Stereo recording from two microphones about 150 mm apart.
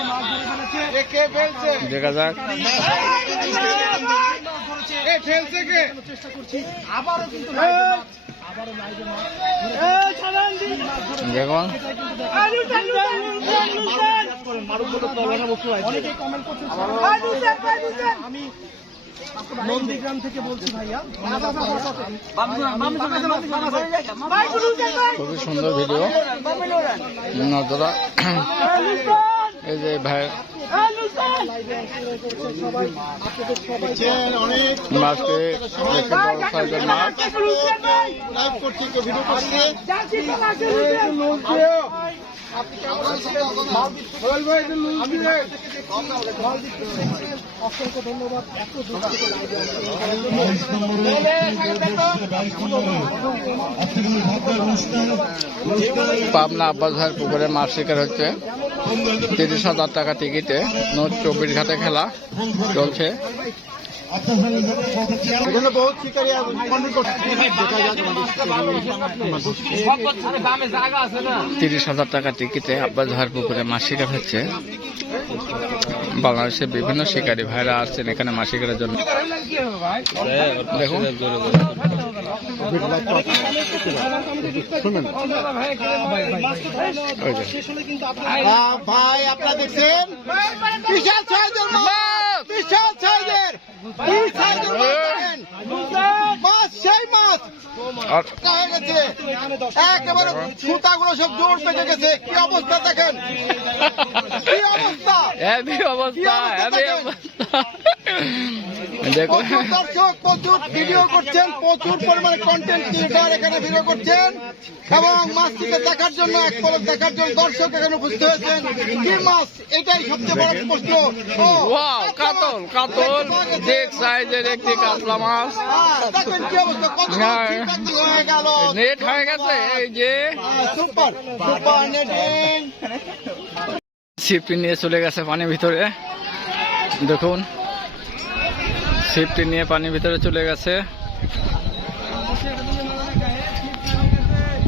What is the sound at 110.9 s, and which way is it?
A man's voice, 75° left (ahead or behind).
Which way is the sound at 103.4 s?
Centre (ahead or behind).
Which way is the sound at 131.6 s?
80° left.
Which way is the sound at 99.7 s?
90° left.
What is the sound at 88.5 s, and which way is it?
Speech, 65° left (ahead or behind).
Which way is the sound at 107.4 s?
Centre (ahead or behind).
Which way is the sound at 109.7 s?
90° left.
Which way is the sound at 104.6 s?
90° left.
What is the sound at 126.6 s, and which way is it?
Speech, 90° left.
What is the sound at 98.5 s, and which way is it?
A man's voice, 90° left.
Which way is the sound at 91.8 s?
Centre (ahead or behind).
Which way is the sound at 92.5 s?
85° left.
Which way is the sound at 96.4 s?
75° left (ahead or behind).